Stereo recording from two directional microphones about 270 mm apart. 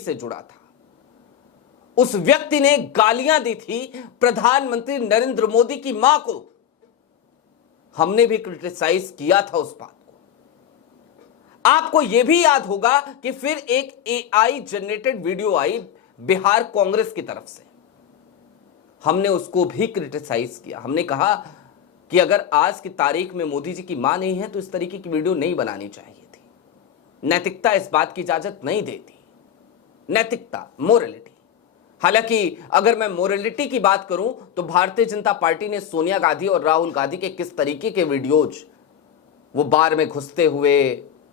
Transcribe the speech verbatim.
से जुड़ा था। उस व्यक्ति ने गालियां दी थी प्रधानमंत्री नरेंद्र मोदी की मां को। हमने भी क्रिटिसाइज किया था उस बात को। आपको यह भी याद होगा कि फिर एक एआई जनरेटेड वीडियो आई बिहार कांग्रेस की तरफ से, हमने उसको भी क्रिटिसाइज किया। हमने कहा कि अगर आज की तारीख में मोदी जी की मां नहीं है तो इस तरीके की वीडियो नहीं बनानी चाहिए थी। नैतिकता इस बात की इजाजत नहीं देती, नैतिकता, मोरलिटी। हालांकि अगर मैं मोरलिटी की बात करूं तो भारतीय जनता पार्टी ने सोनिया गांधी और राहुल गांधी के किस तरीके के वीडियोज, वो बार में घुसते हुए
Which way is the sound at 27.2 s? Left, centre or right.
Centre.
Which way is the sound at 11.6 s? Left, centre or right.
Centre.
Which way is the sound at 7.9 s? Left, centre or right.
Centre.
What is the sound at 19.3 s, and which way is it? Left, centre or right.
Speech, left.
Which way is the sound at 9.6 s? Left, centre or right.
Centre.